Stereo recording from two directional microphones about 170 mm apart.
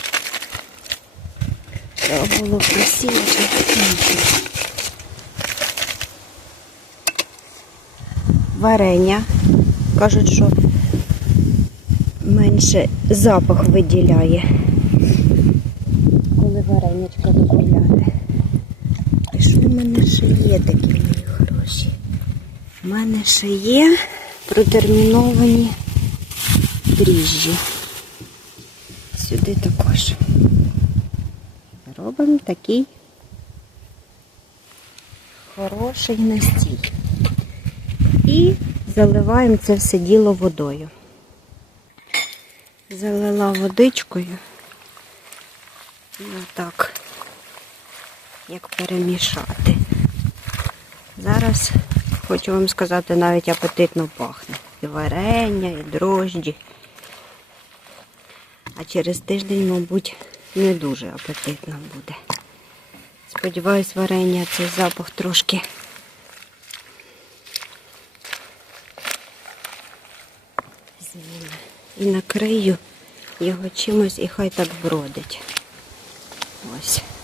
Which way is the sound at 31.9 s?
5° left (ahead or behind).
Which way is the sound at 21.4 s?
25° left (ahead or behind).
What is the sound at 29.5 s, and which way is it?
Speech, 5° left (ahead or behind).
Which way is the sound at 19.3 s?
20° left (ahead or behind).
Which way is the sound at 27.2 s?
30° left (ahead or behind).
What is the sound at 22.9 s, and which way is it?
Speech, 20° left (ahead or behind).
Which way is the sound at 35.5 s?
15° left (ahead or behind).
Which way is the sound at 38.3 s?
10° left (ahead or behind).